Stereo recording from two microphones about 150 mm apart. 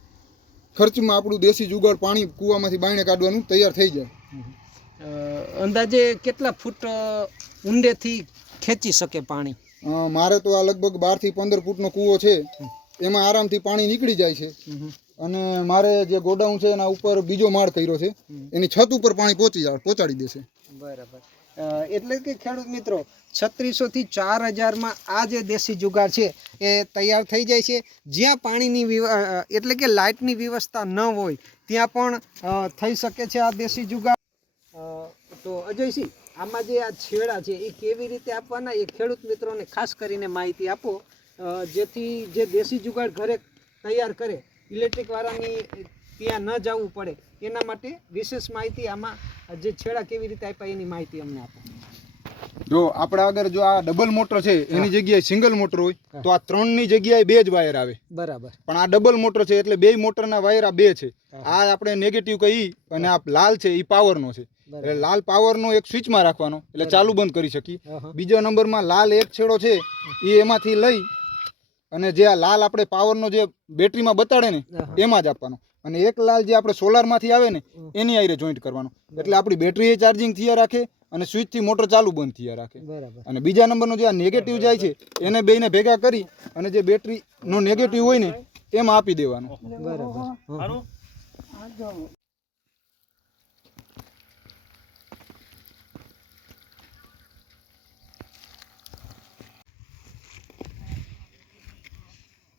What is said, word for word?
ખર્ચમાં આપણું દેશી જુગાડ પાણી કૂવામાંથી બાયણે કાઢવાનું તૈયાર થઈ જાય. અંદાજે કેટલા ફૂટ ઊંડેથી ખેંચી શકે પાણી? મારે તો આ લગભગ બાર થી પંદર ફૂટનો કૂવો છે, એમાં આરામથી પાણી નીકળી જાય છે. અને મારે જે ગોડાઉન છે એના ઉપર બીજો માળ કર્યો છે, એની છત ઉપર પાણી પહોંચી જાય પહોંચાડી દેશે. બરાબર. એટલે કે ખેડૂત મિત્રો છત્રીસો થી ચાર હજારમાં આ જે દેશી જુગાડ છે એ તૈયાર થઈ જાય છે. જ્યાં પાણીની એટલે કે લાઇટની વ્યવસ્થા ન હોય ત્યાં પણ થઈ શકે છે આ દેશી જુગાડ. તો અજયસિંહ, આમાં જે આ છેડા છે એ કેવી રીતે આપવાના એ ખેડૂત મિત્રોને ખાસ કરીને માહિતી આપો, જેથી જે દેશી જુગાડ ઘરે તૈયાર કરે ઇલેક્ટ્રિક વાળાની ત્યાં ન જવું પડે એના માટે વિશેષ માહિતી આમાં જે છેડા કેવી રીતે આપ્યા એની માહિતી અમને આપો. જો આપણે આગળ જો આ ડબલ મોટર છે એની જગ્યાએ સિંગલ મોટર હોય તો આ ત્રણની જગ્યાએ બે જ વાયર આવે. બરાબર. પણ આ ડબલ મોટર છે એટલે બે મોટરના વાયર આ બે છે. આ આપણે નેગેટિવ કહી અને આ લાલ છે એ પાવરનો છે. એટલે લાલ પાવરનો એક સ્વિચમાં રાખવાનો એટલે ચાલુ બંધ કરી શકીએ. બીજા નંબરમાં લાલ એક છેડો છે એ એમાંથી લઈ અને જે આ લાલ આપણે પાવરનો જે બેટરીમાં બતાડે ને એમાં જ આપવાનો, અને એક લાલ જે આપણે સોલારમાંથી આવે ને એની આઈરે જોઈન્ટ કરવાનો. એટલે આપણી બેટરી ચાર્જિંગ થયા રાખે અને સ્વિચથી મોટર ચાલુ બંધ થયા રાખે. અને બીજા નંબરનો જે આ નેગેટિવ જાય છે એને બેને ભેગા કરી અને જે બેટરીનો નેગેટિવ હોય ને એમાં આપી દેવાનો. બરાબર.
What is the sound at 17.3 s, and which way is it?
Speech, 50° left (ahead or behind).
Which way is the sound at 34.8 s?
10° left (ahead or behind).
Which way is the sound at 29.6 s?
10° right (ahead or behind).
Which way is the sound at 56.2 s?
60° left (ahead or behind).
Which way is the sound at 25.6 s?
35° right (ahead or behind).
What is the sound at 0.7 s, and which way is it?
Speech, 70° left (ahead or behind).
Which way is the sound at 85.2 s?
45° left (ahead or behind).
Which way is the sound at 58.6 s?
55° left (ahead or behind).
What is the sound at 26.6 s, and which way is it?
Speech, 50° right (ahead or behind).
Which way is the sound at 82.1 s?
40° left (ahead or behind).